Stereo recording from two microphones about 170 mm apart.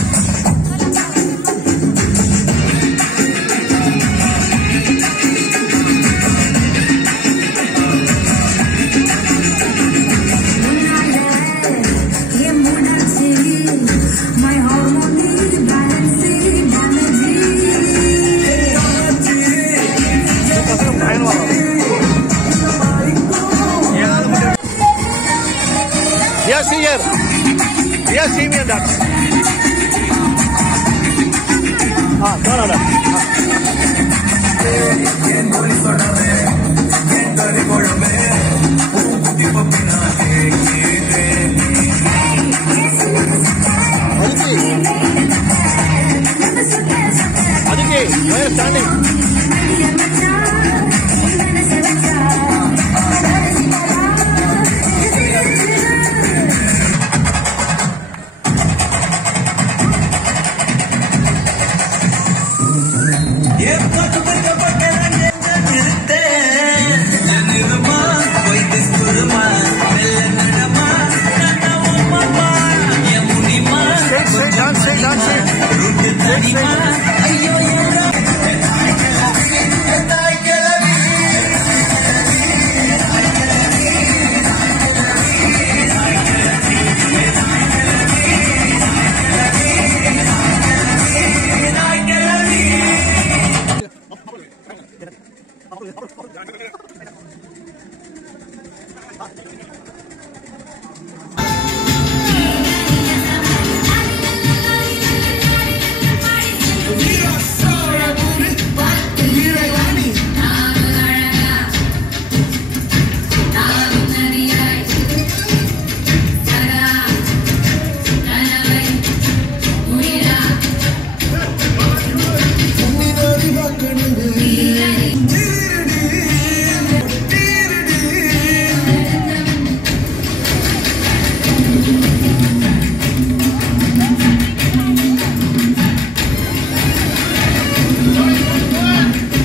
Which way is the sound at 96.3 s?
60° left (ahead or behind).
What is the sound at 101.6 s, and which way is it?
Music, 30° right (ahead or behind).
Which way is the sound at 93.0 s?
45° right (ahead or behind).